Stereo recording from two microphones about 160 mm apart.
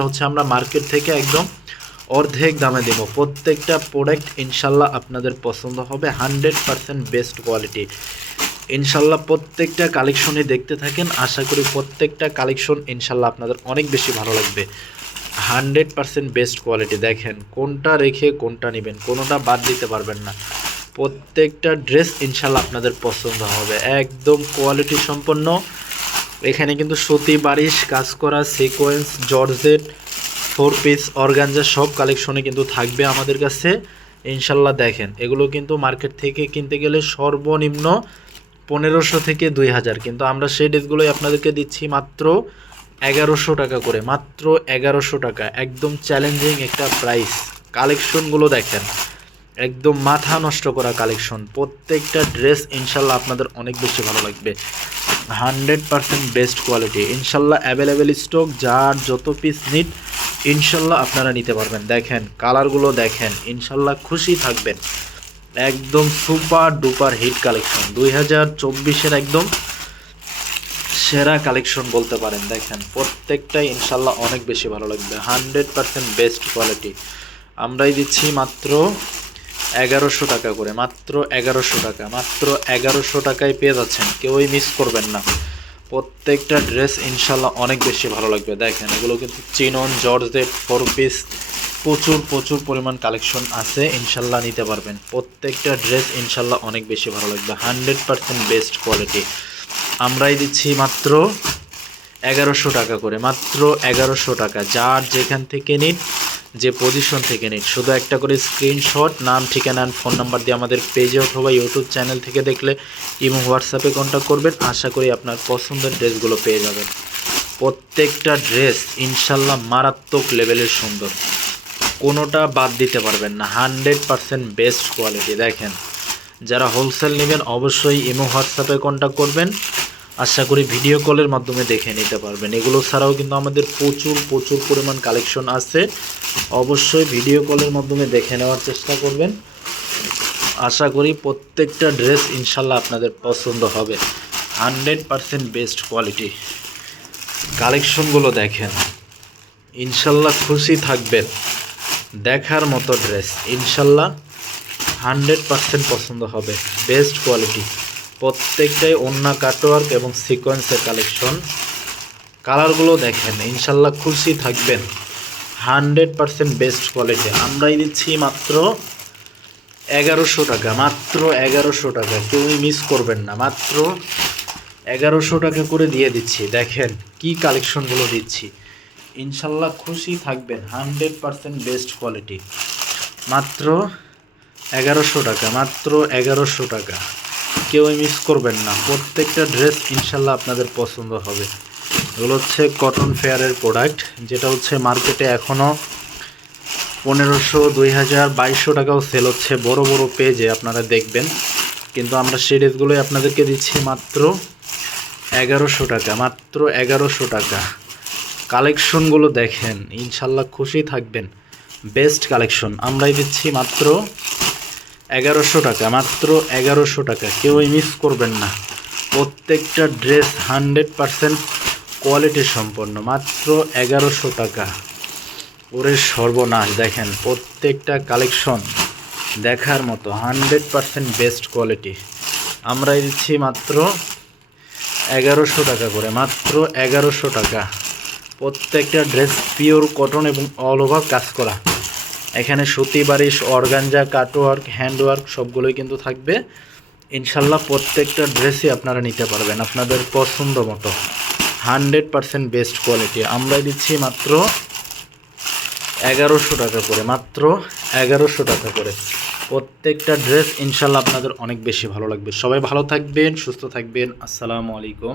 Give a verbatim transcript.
হচ্ছে আমরা মার্কেট থেকে একদম অর্ধেক দামে দেব। প্রত্যেকটা প্রোডাক্ট ইনশাল্লাহ আপনাদের পছন্দ হবে, হান্ড্রেড পারসেন্ট বেস্ট কোয়ালিটি ইনশাল্লাহ। প্রত্যেকটা কালেকশনে দেখতে থাকেন, আশা করি প্রত্যেকটা কালেকশন ইনশাল্লাহ আপনাদের অনেক বেশি ভালো লাগবে। হান্ড্রেড পারসেন্ট বেস্ট কোয়ালিটি, দেখেন কোনটা রেখে কোনটা নেবেন, কোনোটা বাদ দিতে পারবেন না। প্রত্যেকটা ড্রেস ইনশাল্লাহ আপনাদের পছন্দ হবে, একদম কোয়ালিটি সম্পন্ন। এখানে কিন্তু সুতি বারিশ কাজ করা sequence georgette four piece organza সব কালেকশনে কিন্তু থাকবে আমাদের কাছে ইনশাল্লাহ। দেখেন এগুলো কিন্তু মার্কেট থেকে কিনতে গেলে সর্বনিম্ন পনেরোশো থেকে দুই হাজার, কিন্তু আমরা সেই ড্রেসগুলোই আপনাদেরকে দিচ্ছি মাত্র এগারোশো টাকা করে, মাত্র এগারোশো টাকা। একদম চ্যালেঞ্জিং একটা প্রাইস। কালেকশনগুলো দেখেন, একদম মাথা নষ্ট করা কালেকশন। প্রত্যেকটা ড্রেস ইনশাল্লাহ আপনাদের অনেক বেশি ভালো লাগবে, হান্ড্রেড পারসেন্ট বেস্ট কোয়ালিটি ইনশাল্লাহ। অ্যাভেলেবেল স্টক, যার যত পিস নিড ইনশাল্লাহ আপনারা নিতে পারবেন। দেখেন কালারগুলো দেখেন, ইনশাল্লাহ খুশি থাকবেন। একদম সুপার ডুপার হিট কালেকশন, দুই হাজার চব্বিশের একদম সেরা কালেকশন বলতে পারেন। দেখেন প্রত্যেকটাই ইনশাল্লাহ অনেক বেশি ভালো লাগবে, হান্ড্রেড পারসেন্ট বেস্ট কোয়ালিটি। আমরাই দিচ্ছি মাত্র এগারোশো টাকা করে, মাত্র এগারোশো টাকা, মাত্র এগারোশো টাকায় পেয়ে যাচ্ছেন, কেউই মিস করবেন না। প্রত্যেকটা ড্রেস ইনশাল্লাহ অনেক বেশি ভালো লাগবে। দেখেন এগুলো কিন্তু চিনন জর্জেট ফোর পিস, প্রচুর প্রচুর পরিমাণ কালেকশন আছে, ইনশাল্লাহ নিতে পারবেন। প্রত্যেকটা ড্রেস ইনশাল্লাহ অনেক বেশি ভালো লাগবে, হান্ড্রেড পারসেন্ট বেস্ট কোয়ালিটি। আমরাই দিচ্ছি মাত্র এগারোশো টাকা করে, মাত্র এগারোশো টাকা। যার যেখান থেকে নিন, যে পজিশন থেকে নিন, শুধু একটা করে স্ক্রিনশট, নাম ঠিকানা ফোন নাম্বার দিয়ে আমাদের পেজে অথবা ইউটিউব চ্যানেল থেকে দেখলে ইমো হোয়াটসঅ্যাপে কন্ট্যাক্ট করবেন। আশা করি আপনার পছন্দের ড্রেসগুলো পেয়ে যাবেন। প্রত্যেকটা ড্রেস ইনশাল্লাহ মারাত্মক লেভেলের সুন্দর, কোনোটা বাদ দিতে পারবেন না, হান্ড্রেড পারসেন্ট বেস্ট কোয়ালিটি। দেখেন যারা হোলসেল নেবেন অবশ্যই ইমো হোয়াটসঅ্যাপে কন্ট্যাক্ট করবেন, আশা করি ভিডিও কলের মাধ্যমে দেখে নিতে পারবেন। এগুলো ছাড়াও কিন্তু আমাদের প্রচুর প্রচুর পরিমাণ কালেকশন আছে, অবশ্যই ভিডিও কলের মাধ্যমে দেখে নেওয়ার চেষ্টা করবেন। আশা করি প্রত্যেকটা ড্রেস ইনশাল্লাহ আপনাদের পছন্দ হবে, হান্ড্রেড পারসেন্ট বেস্ট কোয়ালিটি। কালেকশনগুলো দেখেন, ইনশাল্লাহ খুশি থাকবেন। দেখার মতো ড্রেস ইনশাল্লাহ হান্ড্রেড পারসেন্ট পছন্দ হবে, বেস্ট কোয়ালিটি। প্রত্যেকটাই ওন্না কাটওয়ার্ক এবং সিকোয়েন্সের কালেকশন। কালারগুলো দেখেন, ইনশাল্লাহ খুশি থাকবেন, হান্ড্রেড পারসেন্ট বেস্ট কোয়ালিটি। আমরাই দিচ্ছি মাত্র এগারোশো টাকা, মাত্র এগারোশো টাকা, কেউই মিস করবেন না, মাত্র এগারোশো টাকা করে দিয়ে দিচ্ছি। দেখেন কি কালেকশনগুলো দিচ্ছি, ইনশাল্লাহ খুশি থাকবেন, হান্ড্রেড পারসেন্ট বেস্ট কোয়ালিটি। মাত্র এগারোশো টাকা, মাত্র এগারোশো টাকা, কেউই মিস করবেন না। প্রত্যেকটা ড্রেস ইনশাল্লাহ আপনাদের পছন্দ হবে। এগুলো হচ্ছে কটন ফেয়ারের প্রোডাক্ট, যেটা হচ্ছে মার্কেটে এখনও পনেরোশো দুই হাজার বাইশশো টাকাও সেল হচ্ছে বড় বড় পেজে, আপনারা দেখবেন। কিন্তু আমরা সেই ড্রেসগুলোই আপনাদেরকে দিচ্ছি মাত্র এগারোশো টাকা, মাত্র এগারোশো টাকা। কালেকশনগুলো দেখেন, ইনশাল্লাহ খুশি থাকবেন, বেস্ট কালেকশন। আমরাই দিচ্ছি মাত্র এগারোশো টাকা, মাত্র এগারোশো টাকা, কেউই মিস করবেন না। প্রত্যেকটা ড্রেস হান্ড্রেড পারসেন্ট কোয়ালিটি সম্পন্ন, মাত্র এগারোশো টাকা। ওরে সর্বনাশ, দেখেন প্রত্যেকটা কালেকশন দেখার মতো, হান্ড্রেড পারসেন্ট বেস্ট কোয়ালিটি। আমরাই দিচ্ছি মাত্র এগারোশো টাকা করে, মাত্র এগারোশো টাকা। প্রত্যেকটা ড্রেস পিওর কটন এবং অল ওভার কাজ করা। এখানে সুতি বারিশ অর্গানজা কাটওয়ার্ক হ্যান্ডওয়ার্ক সবগুলোই কিন্তু থাকবে ইনশাল্লাহ। প্রত্যেকটা ড্রেসই আপনারা নিতে পারবেন আপনাদের পছন্দ মতো, হান্ড্রেড পারসেন্ট বেস্ট কোয়ালিটি। আমরাই দিচ্ছি মাত্র এগারোশো টাকা করে, মাত্র এগারোশো টাকা করে। প্রত্যেকটা ড্রেস ইনশাল্লাহ আপনাদের অনেক বেশি ভালো লাগবে। সবাই ভালো থাকবেন, সুস্থ থাকবেন। আসসালামু আলাইকুম।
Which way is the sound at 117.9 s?
Centre (ahead or behind).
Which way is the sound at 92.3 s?
10° right (ahead or behind).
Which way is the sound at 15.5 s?
Centre (ahead or behind).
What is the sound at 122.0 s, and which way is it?
Speech, 5° right (ahead or behind).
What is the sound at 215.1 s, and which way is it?
Speech, 5° right (ahead or behind).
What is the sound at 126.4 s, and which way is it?
Speech, 5° right (ahead or behind).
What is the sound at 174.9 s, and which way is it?
Speech, 5° right (ahead or behind).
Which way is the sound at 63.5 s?
15° left (ahead or behind).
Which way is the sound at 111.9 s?
5° right (ahead or behind).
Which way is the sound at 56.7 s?
5° right (ahead or behind).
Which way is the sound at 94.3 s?
10° right (ahead or behind).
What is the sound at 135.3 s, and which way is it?
Speech, 10° right (ahead or behind).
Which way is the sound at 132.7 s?
10° right (ahead or behind).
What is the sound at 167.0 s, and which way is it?
Speech, 20° right (ahead or behind).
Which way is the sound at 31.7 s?
10° right (ahead or behind).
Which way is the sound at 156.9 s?
5° right (ahead or behind).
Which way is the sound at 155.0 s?
5° right (ahead or behind).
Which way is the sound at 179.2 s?
5° right (ahead or behind).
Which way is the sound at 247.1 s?
10° left (ahead or behind).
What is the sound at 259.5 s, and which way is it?
Ratchet, 15° left (ahead or behind).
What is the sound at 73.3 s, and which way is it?
Speech, centre (ahead or behind).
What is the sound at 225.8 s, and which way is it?
Speech, centre (ahead or behind).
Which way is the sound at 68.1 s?
5° right (ahead or behind).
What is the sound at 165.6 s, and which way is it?
Speech, 5° right (ahead or behind).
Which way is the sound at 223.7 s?
5° left (ahead or behind).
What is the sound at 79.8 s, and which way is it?
Speech, 5° right (ahead or behind).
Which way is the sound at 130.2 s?
5° left (ahead or behind).